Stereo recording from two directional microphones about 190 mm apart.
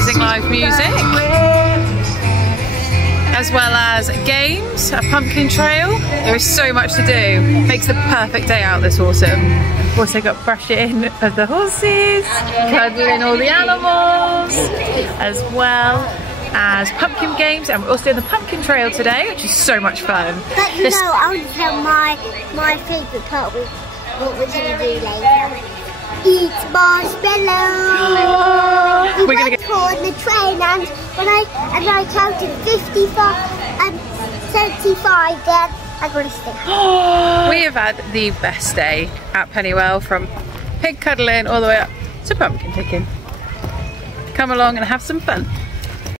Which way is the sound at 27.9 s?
5° right (ahead or behind).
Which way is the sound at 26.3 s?
20° left (ahead or behind).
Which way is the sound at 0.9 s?
25° left (ahead or behind).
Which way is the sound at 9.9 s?
15° right (ahead or behind).